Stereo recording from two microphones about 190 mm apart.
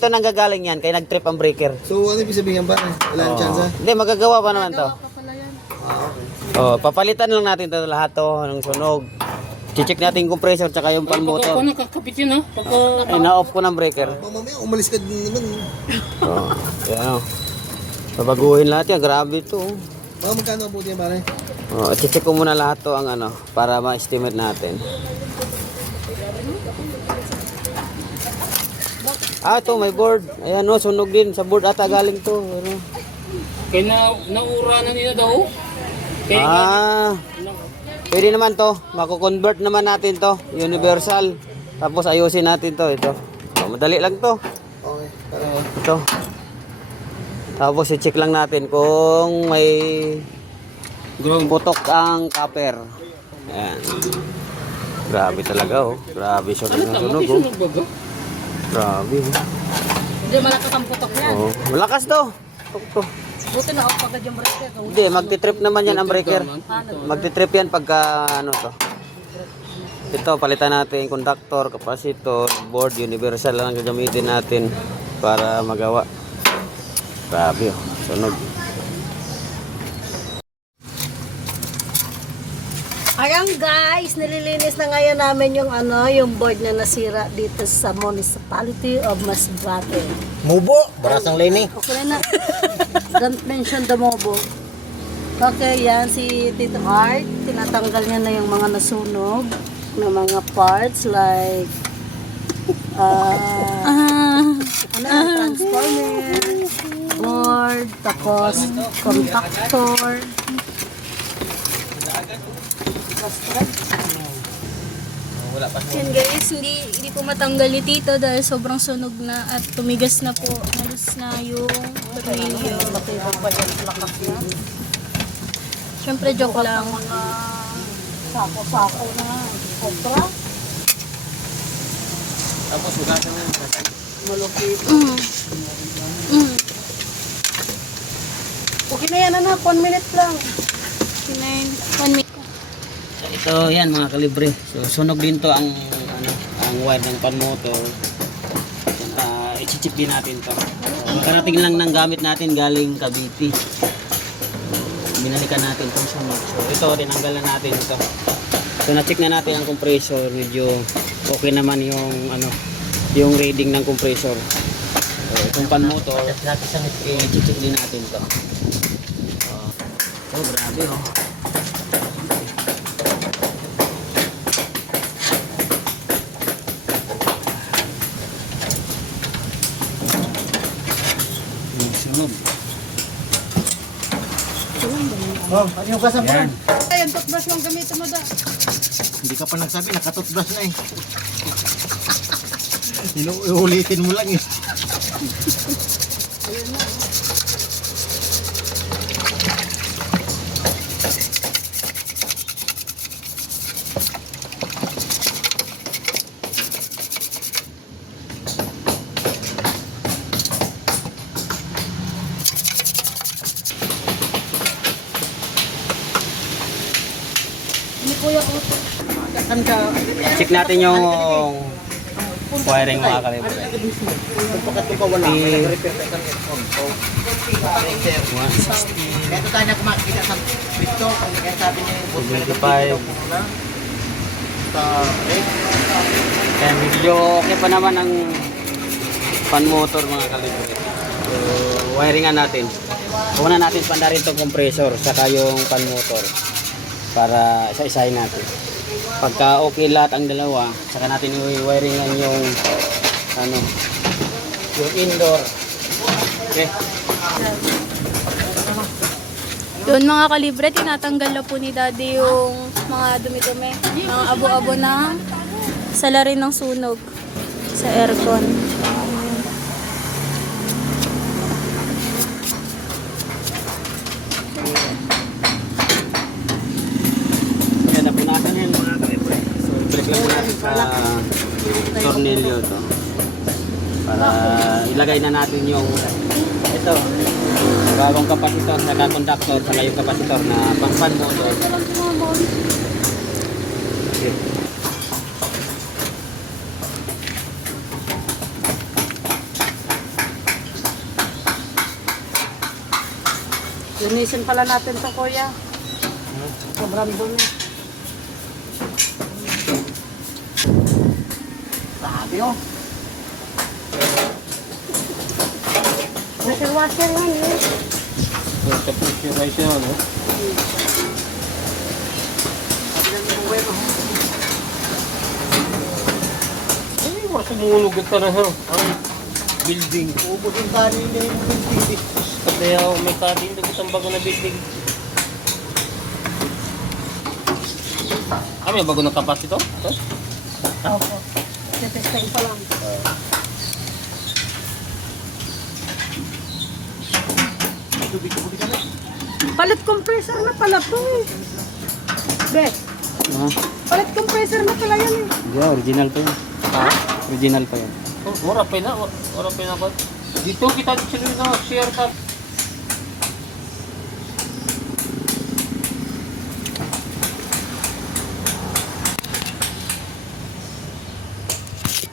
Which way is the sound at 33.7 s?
55° left (ahead or behind).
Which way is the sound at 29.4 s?
20° left (ahead or behind).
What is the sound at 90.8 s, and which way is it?
Speech, 65° left (ahead or behind).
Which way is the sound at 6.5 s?
5° left (ahead or behind).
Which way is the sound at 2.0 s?
60° left (ahead or behind).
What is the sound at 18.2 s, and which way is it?
Speech, 10° left (ahead or behind).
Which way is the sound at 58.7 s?
5° left (ahead or behind).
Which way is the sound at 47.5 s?
15° left (ahead or behind).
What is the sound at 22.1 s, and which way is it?
Speech, 10° left (ahead or behind).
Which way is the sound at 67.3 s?
15° left (ahead or behind).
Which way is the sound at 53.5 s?
35° left (ahead or behind).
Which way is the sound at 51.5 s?
15° left (ahead or behind).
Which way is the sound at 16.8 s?
10° left (ahead or behind).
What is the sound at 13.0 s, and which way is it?
Speech, 20° left (ahead or behind).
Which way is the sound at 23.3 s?
20° left (ahead or behind).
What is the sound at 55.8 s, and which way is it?
Speech, 5° right (ahead or behind).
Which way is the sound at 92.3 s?
20° left (ahead or behind).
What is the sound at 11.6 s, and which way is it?
Speech, 60° left (ahead or behind).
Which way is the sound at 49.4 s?
20° left (ahead or behind).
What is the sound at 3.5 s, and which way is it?
Speech, 15° left (ahead or behind).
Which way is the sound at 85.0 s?
5° right (ahead or behind).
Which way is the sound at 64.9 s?
15° left (ahead or behind).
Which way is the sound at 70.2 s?
10° left (ahead or behind).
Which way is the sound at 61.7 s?
15° left (ahead or behind).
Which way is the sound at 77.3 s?
10° left (ahead or behind).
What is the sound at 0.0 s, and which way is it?
Speech, 15° left (ahead or behind).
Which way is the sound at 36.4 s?
20° left (ahead or behind).